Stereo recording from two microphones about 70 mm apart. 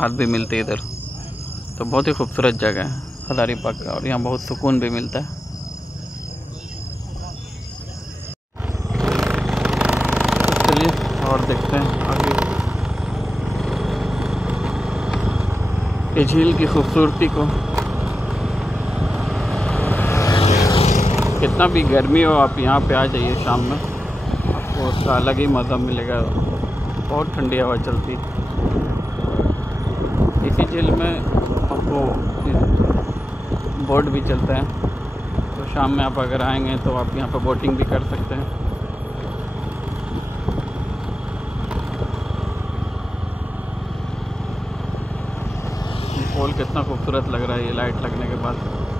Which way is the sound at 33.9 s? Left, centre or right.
Left.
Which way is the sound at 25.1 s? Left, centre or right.
Centre.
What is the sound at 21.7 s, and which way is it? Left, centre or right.
Speech, left.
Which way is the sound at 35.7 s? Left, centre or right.
Centre.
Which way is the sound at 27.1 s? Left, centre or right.
Left.